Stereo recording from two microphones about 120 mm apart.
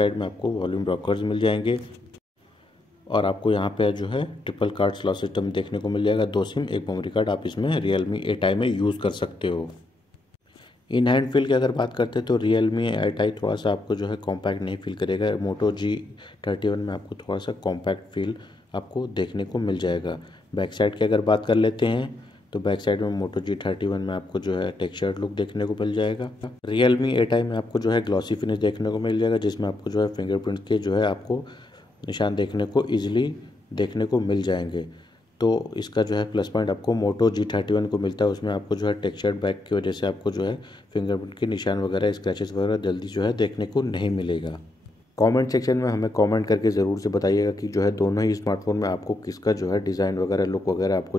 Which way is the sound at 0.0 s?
40° left (ahead or behind).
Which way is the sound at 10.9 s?
40° left (ahead or behind).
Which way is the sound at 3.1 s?
40° left (ahead or behind).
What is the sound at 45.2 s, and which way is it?
Speech, 30° left (ahead or behind).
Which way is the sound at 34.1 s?
35° left (ahead or behind).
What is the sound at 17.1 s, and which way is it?
Speech, 40° left (ahead or behind).